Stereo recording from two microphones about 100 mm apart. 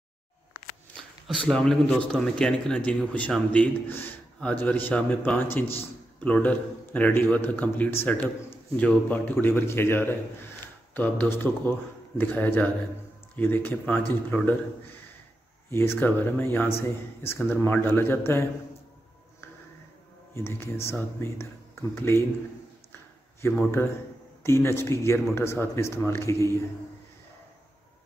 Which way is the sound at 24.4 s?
25° left (ahead or behind).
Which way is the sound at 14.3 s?
15° left (ahead or behind).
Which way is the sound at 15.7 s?
20° left (ahead or behind).